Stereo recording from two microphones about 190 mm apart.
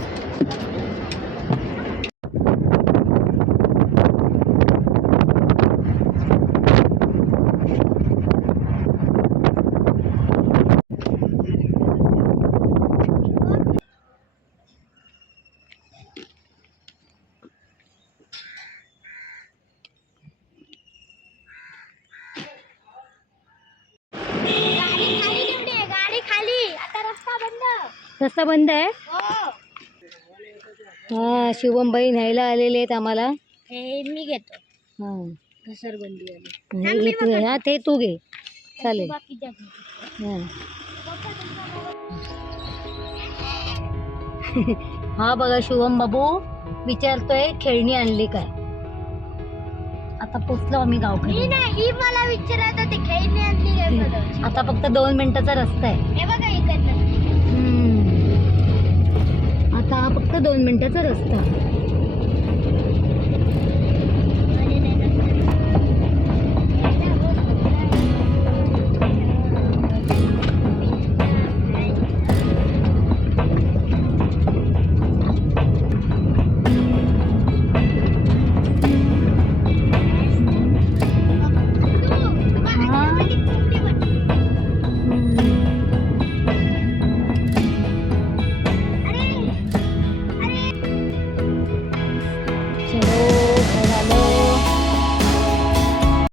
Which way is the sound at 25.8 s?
10° left (ahead or behind).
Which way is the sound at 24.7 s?
15° left (ahead or behind).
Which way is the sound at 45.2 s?
5° left (ahead or behind).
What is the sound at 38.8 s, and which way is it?
Speech, 10° right (ahead or behind).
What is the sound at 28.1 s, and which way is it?
Speech, 10° left (ahead or behind).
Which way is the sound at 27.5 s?
35° left (ahead or behind).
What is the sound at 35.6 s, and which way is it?
Speech, 25° right (ahead or behind).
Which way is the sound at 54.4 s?
5° left (ahead or behind).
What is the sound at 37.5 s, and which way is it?
Speech, 10° right (ahead or behind).